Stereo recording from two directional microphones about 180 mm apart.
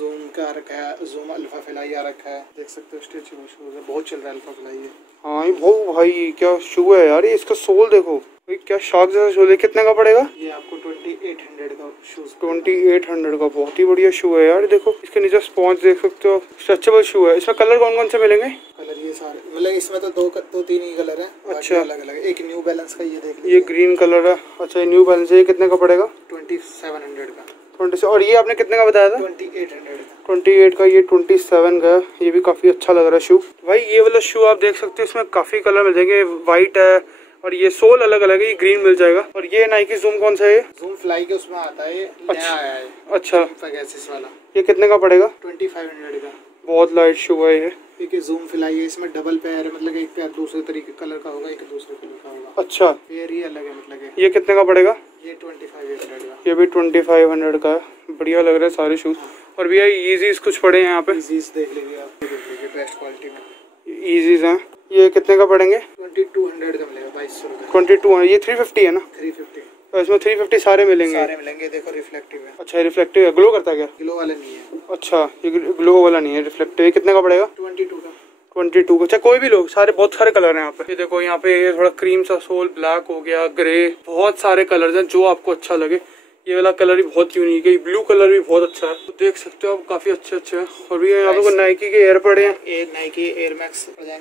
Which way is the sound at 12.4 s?
15° left (ahead or behind).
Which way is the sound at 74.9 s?
15° left (ahead or behind).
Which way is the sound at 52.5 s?
30° left (ahead or behind).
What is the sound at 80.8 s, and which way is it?
Speech, 5° left (ahead or behind).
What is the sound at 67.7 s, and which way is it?
Speech, 15° left (ahead or behind).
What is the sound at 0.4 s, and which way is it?
Speech, 55° right (ahead or behind).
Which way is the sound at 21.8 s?
40° right (ahead or behind).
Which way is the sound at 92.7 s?
60° left (ahead or behind).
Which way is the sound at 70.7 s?
25° left (ahead or behind).